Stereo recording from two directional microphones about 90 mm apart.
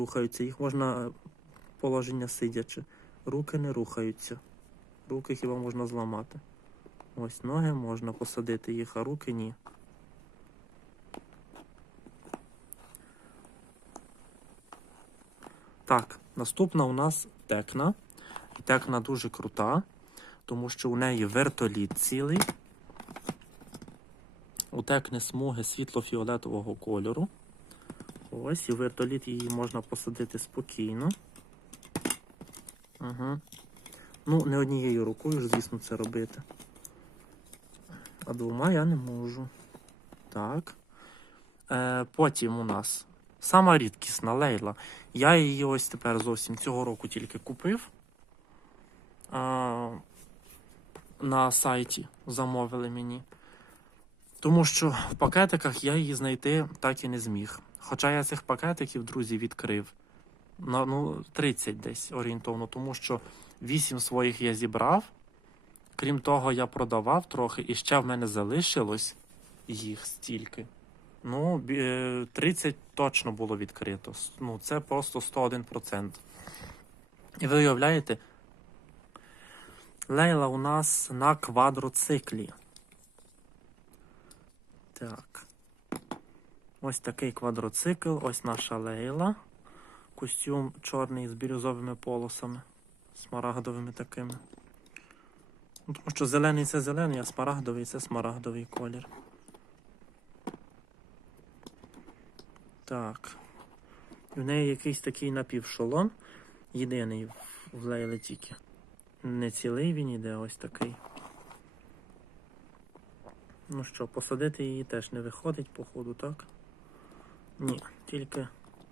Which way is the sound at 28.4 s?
25° left (ahead or behind).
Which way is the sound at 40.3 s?
40° left (ahead or behind).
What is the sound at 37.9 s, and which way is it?
Speech, 45° left (ahead or behind).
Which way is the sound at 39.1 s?
50° left (ahead or behind).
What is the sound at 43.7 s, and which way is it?
Speech, 20° left (ahead or behind).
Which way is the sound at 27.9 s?
35° left (ahead or behind).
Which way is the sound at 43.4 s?
35° left (ahead or behind).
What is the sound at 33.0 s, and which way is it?
Speech, 45° left (ahead or behind).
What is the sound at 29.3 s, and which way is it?
Speech, 40° left (ahead or behind).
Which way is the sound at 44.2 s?
35° left (ahead or behind).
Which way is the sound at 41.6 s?
50° left (ahead or behind).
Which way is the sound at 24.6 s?
65° left (ahead or behind).